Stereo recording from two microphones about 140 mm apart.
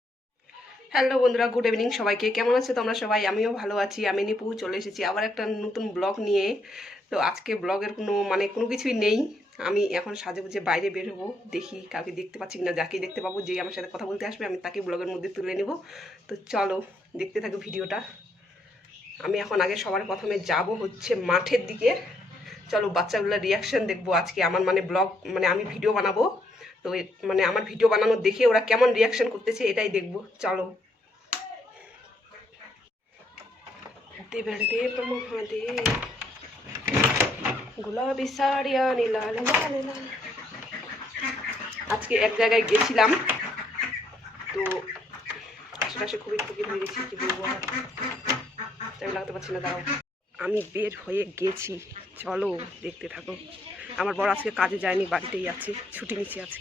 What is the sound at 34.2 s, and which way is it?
Speech, 5° right (ahead or behind).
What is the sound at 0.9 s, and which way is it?
A woman's voice, 5° right (ahead or behind).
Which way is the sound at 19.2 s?
Centre (ahead or behind).